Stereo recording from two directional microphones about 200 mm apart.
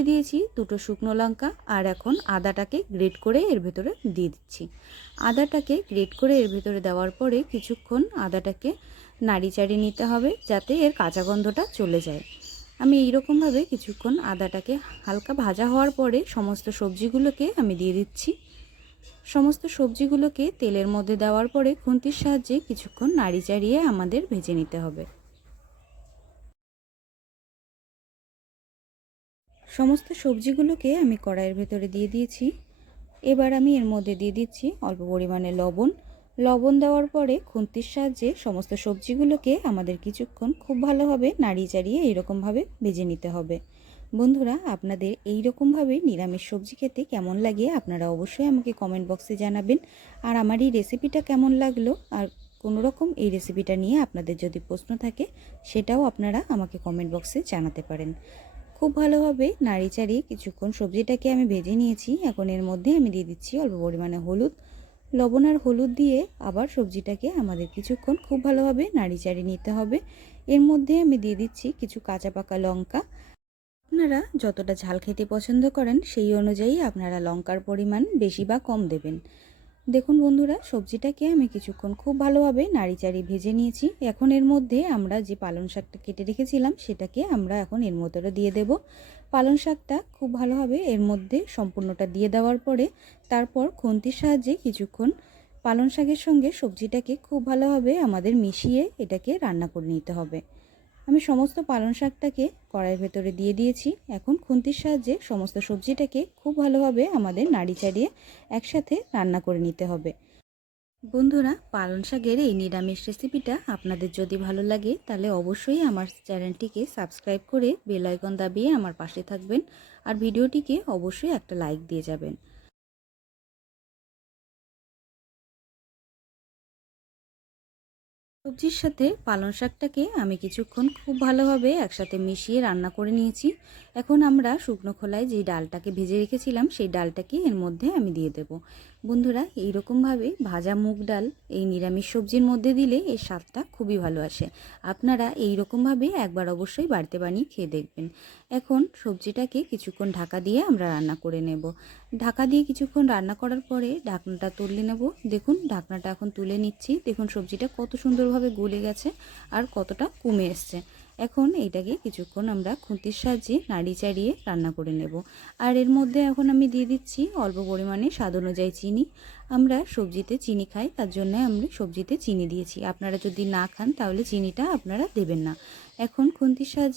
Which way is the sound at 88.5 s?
35° right (ahead or behind).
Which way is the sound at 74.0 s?
55° right (ahead or behind).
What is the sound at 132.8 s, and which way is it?
A woman's voice, 40° right (ahead or behind).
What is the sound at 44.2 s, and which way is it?
A woman's voice, 35° right (ahead or behind).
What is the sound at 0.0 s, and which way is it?
Speech, 35° right (ahead or behind).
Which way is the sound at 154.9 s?
35° right (ahead or behind).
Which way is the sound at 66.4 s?
35° right (ahead or behind).